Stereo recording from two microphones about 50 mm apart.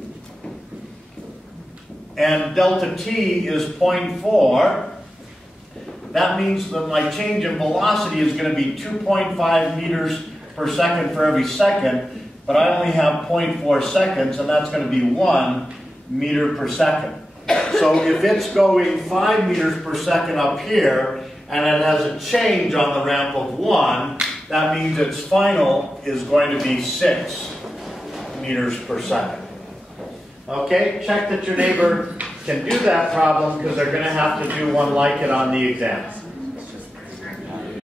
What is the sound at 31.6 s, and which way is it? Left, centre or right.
A man's voice, right.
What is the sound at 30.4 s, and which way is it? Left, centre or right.
A man's voice, centre.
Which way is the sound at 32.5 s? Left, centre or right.
Centre.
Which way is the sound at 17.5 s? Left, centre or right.
Centre.